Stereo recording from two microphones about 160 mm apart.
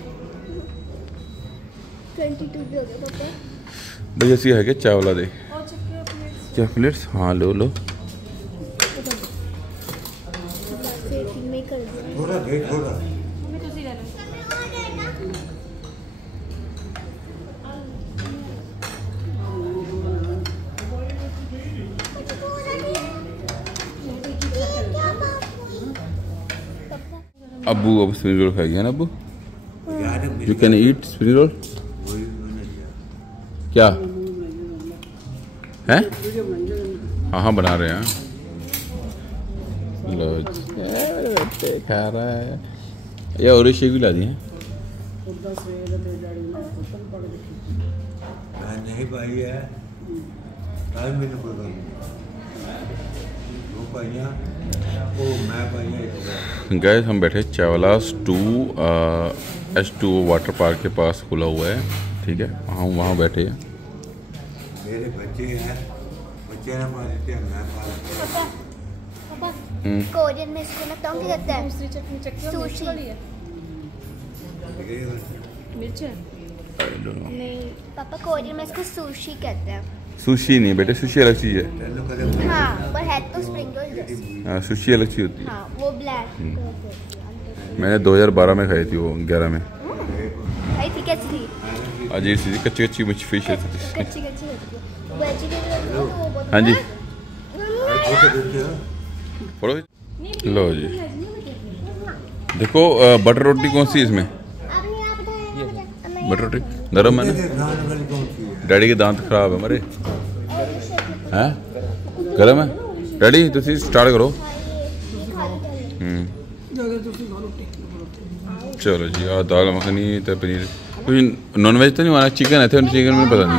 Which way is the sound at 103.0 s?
10° right (ahead or behind).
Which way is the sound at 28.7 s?
30° left (ahead or behind).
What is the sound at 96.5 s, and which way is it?
Speech, 10° right (ahead or behind).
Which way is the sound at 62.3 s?
20° left (ahead or behind).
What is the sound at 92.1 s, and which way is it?
Speech, centre (ahead or behind).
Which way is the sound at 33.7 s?
40° left (ahead or behind).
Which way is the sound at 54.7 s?
5° right (ahead or behind).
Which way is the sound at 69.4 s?
55° right (ahead or behind).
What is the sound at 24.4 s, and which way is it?
Children playing, 55° left (ahead or behind).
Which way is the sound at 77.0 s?
60° right (ahead or behind).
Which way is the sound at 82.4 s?
15° right (ahead or behind).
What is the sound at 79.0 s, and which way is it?
A man's voice, 10° right (ahead or behind).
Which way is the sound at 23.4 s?
45° left (ahead or behind).